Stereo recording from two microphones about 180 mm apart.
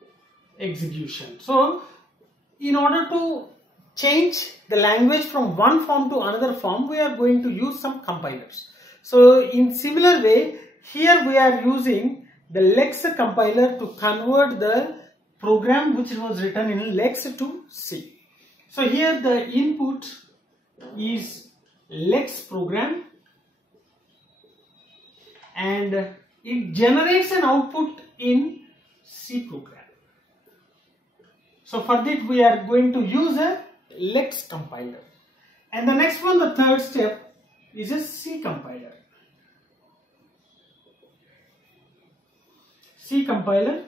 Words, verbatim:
execution. So in order to change the language from one form to another form, we are going to use some compilers. So in similar way, here we are using the Lex compiler to convert the program which was written in Lex to C. So here the input is Lex program and it generates an output in C program. So for that we are going to use a Lex compiler. And the next one, the third step, is a C compiler. C compiler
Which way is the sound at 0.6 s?
5° left (ahead or behind).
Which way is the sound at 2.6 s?
10° left (ahead or behind).